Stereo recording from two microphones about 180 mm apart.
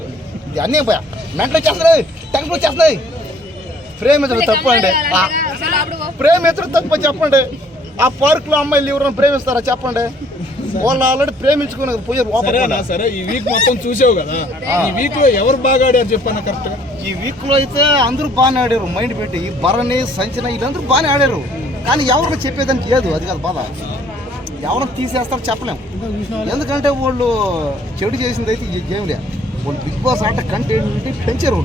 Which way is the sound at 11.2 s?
15° right (ahead or behind).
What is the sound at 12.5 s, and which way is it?
Speech, 50° left (ahead or behind).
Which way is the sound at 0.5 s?
20° right (ahead or behind).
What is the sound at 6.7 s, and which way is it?
A man's voice, 15° right (ahead or behind).